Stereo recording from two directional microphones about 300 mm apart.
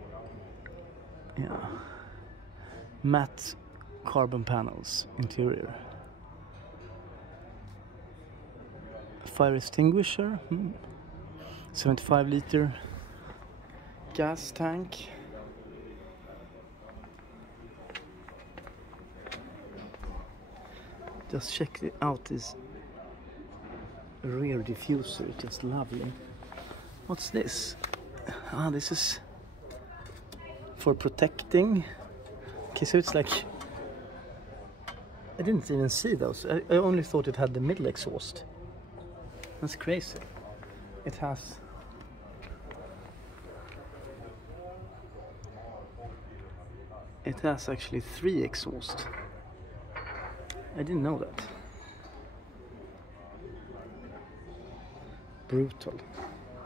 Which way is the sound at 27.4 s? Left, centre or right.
Centre.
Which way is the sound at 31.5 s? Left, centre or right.
Centre.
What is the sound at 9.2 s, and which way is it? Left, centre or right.
Speech, centre.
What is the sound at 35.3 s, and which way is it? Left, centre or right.
Speech, centre.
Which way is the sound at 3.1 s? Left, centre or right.
Centre.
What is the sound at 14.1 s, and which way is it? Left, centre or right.
A woman's voice, centre.